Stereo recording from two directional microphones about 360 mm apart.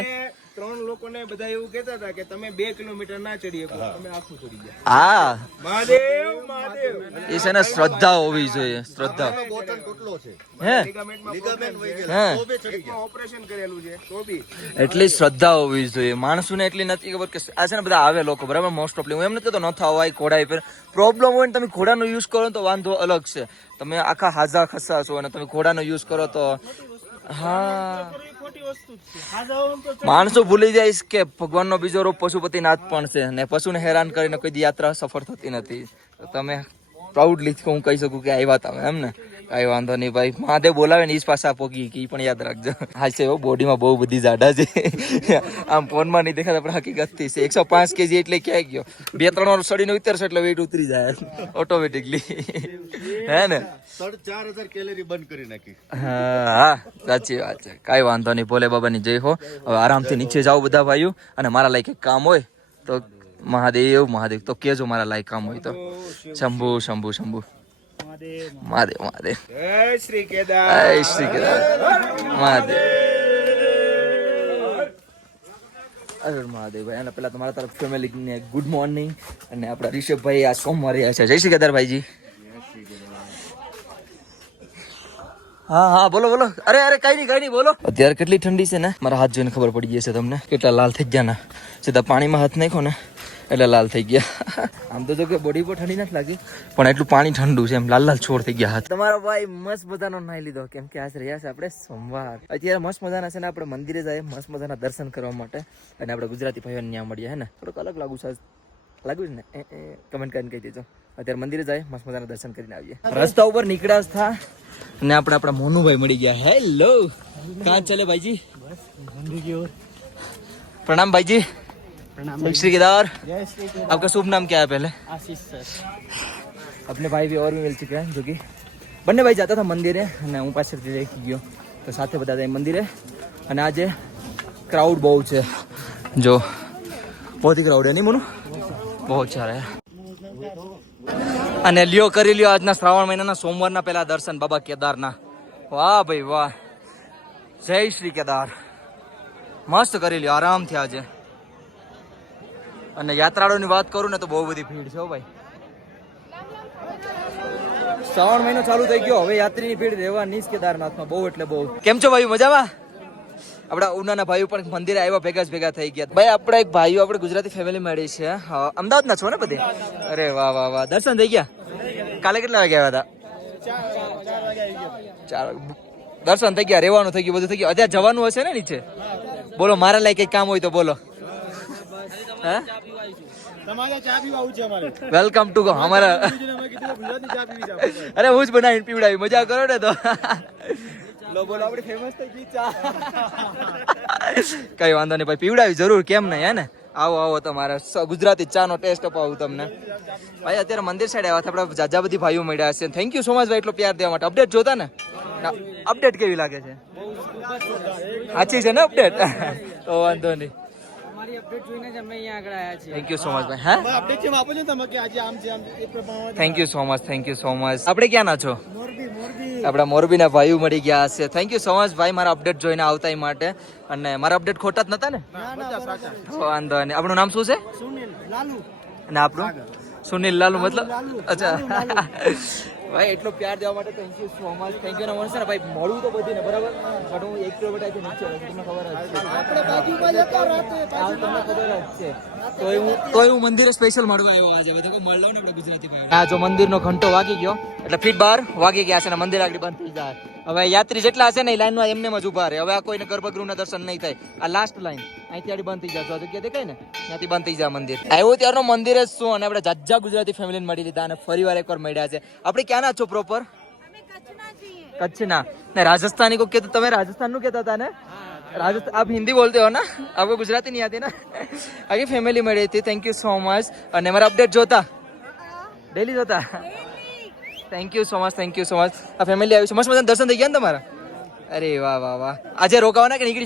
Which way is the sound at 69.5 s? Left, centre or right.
Right.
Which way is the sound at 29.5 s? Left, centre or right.
Centre.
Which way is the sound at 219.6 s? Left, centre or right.
Centre.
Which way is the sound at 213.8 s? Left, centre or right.
Right.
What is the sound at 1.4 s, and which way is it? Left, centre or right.
A man's voice, left.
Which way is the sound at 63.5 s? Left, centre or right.
Centre.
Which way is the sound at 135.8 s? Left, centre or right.
Centre.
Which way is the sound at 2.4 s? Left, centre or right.
Centre.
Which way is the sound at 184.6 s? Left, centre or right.
Centre.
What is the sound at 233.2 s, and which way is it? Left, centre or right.
A man's voice, centre.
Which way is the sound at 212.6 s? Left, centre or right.
Centre.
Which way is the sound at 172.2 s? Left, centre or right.
Centre.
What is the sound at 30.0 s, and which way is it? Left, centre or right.
A man's voice, centre.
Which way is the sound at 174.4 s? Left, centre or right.
Right.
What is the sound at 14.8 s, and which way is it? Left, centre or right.
A man's voice, centre.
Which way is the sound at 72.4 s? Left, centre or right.
Centre.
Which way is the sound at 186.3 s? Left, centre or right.
Centre.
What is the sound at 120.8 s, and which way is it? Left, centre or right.
Speech, centre.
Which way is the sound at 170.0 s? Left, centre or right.
Centre.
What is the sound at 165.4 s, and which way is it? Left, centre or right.
A man's voice, centre.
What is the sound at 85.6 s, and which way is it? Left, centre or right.
A man's voice, centre.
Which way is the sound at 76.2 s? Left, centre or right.
Centre.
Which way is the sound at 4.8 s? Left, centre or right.
Centre.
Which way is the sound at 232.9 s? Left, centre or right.
Right.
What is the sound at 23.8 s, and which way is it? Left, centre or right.
A man's voice, centre.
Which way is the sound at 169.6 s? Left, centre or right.
Right.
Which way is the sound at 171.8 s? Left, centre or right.
Right.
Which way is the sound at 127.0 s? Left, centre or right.
Centre.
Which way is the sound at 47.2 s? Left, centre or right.
Centre.